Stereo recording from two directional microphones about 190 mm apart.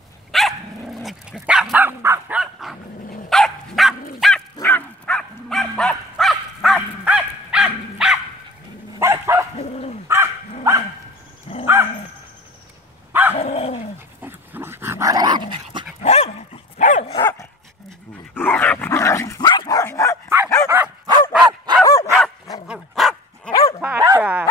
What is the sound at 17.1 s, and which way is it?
Dog, 20° left (ahead or behind).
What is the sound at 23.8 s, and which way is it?
Dog, 10° right (ahead or behind).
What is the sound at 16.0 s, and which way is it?
Dog, 35° left (ahead or behind).